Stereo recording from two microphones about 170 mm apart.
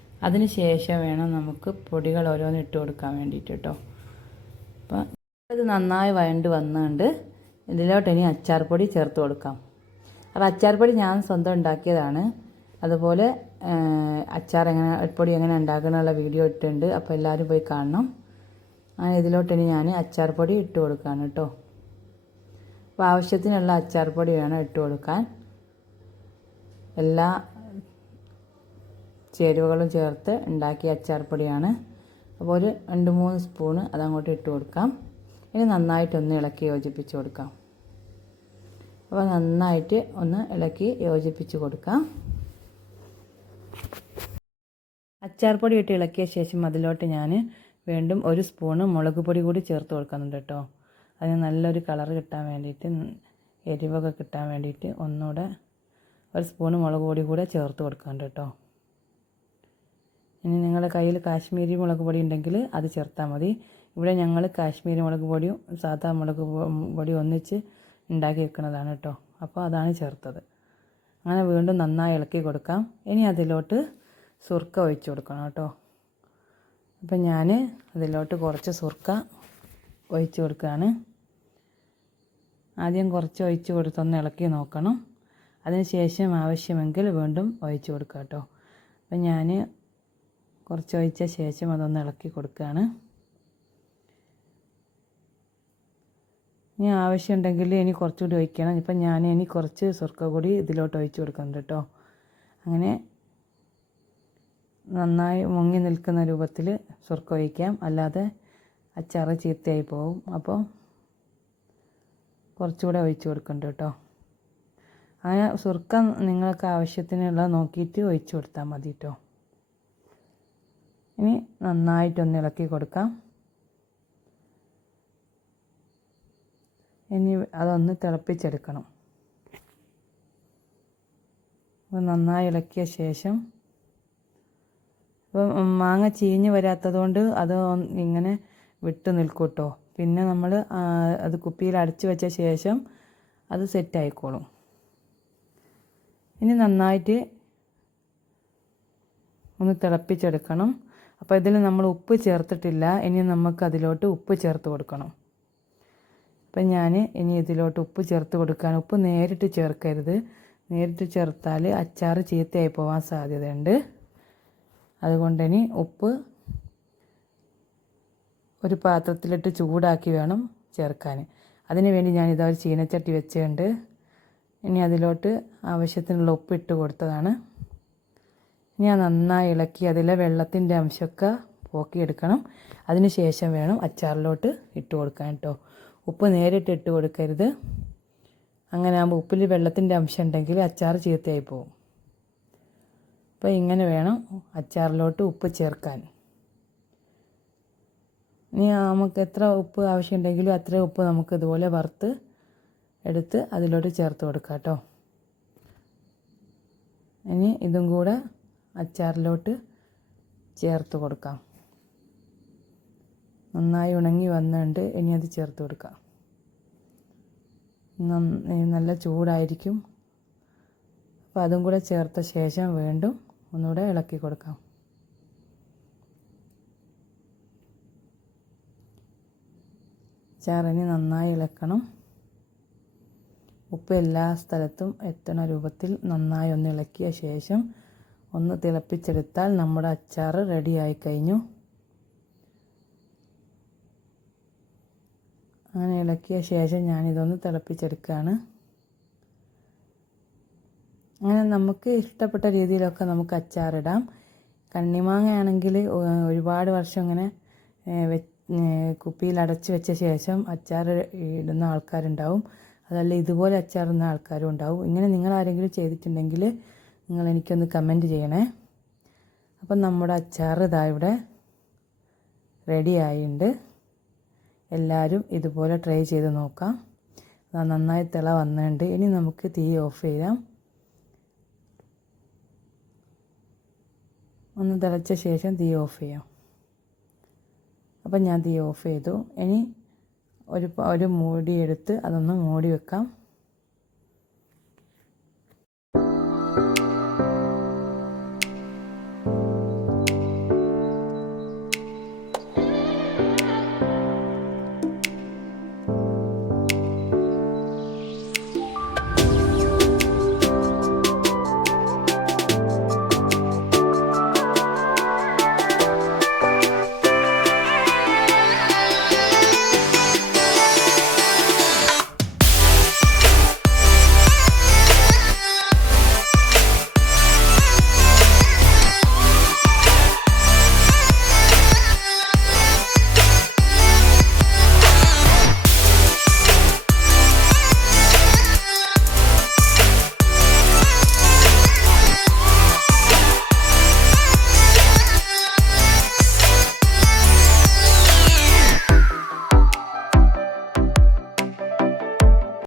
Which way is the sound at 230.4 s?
15° left (ahead or behind).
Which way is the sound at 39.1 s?
20° left (ahead or behind).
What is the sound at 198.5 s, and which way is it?
A woman's voice, 15° left (ahead or behind).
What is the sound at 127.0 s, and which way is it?
Speech, 15° left (ahead or behind).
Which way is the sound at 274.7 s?
15° left (ahead or behind).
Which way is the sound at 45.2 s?
10° left (ahead or behind).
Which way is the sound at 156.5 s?
15° left (ahead or behind).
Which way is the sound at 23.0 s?
20° left (ahead or behind).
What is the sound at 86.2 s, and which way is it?
Speech, 5° left (ahead or behind).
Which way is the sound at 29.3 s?
20° left (ahead or behind).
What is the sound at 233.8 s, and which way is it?
A woman's voice, 15° left (ahead or behind).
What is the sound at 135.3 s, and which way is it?
Speech, 5° left (ahead or behind).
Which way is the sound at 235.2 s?
15° left (ahead or behind).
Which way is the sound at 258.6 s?
15° left (ahead or behind).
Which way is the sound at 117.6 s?
10° left (ahead or behind).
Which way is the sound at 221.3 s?
15° left (ahead or behind).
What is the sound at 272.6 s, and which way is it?
A woman's voice, 15° left (ahead or behind).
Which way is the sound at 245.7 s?
15° left (ahead or behind).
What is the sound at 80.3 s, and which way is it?
Speech, 10° left (ahead or behind).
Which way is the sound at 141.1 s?
5° left (ahead or behind).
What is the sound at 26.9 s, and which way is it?
Speech, 20° left (ahead or behind).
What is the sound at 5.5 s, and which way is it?
Speech, 10° left (ahead or behind).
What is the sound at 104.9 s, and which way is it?
Speech, centre (ahead or behind).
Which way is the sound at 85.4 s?
5° left (ahead or behind).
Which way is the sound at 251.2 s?
15° left (ahead or behind).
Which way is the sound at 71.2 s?
15° left (ahead or behind).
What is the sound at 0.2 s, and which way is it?
Speech, 15° left (ahead or behind).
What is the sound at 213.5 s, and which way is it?
A woman's voice, 10° left (ahead or behind).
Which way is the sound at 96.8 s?
5° left (ahead or behind).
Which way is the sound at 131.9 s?
5° left (ahead or behind).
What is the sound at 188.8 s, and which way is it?
A woman's voice, 10° left (ahead or behind).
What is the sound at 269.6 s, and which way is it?
A woman's voice, 15° left (ahead or behind).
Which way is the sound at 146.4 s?
5° left (ahead or behind).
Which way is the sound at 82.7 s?
Centre (ahead or behind).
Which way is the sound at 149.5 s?
10° left (ahead or behind).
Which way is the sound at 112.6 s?
10° left (ahead or behind).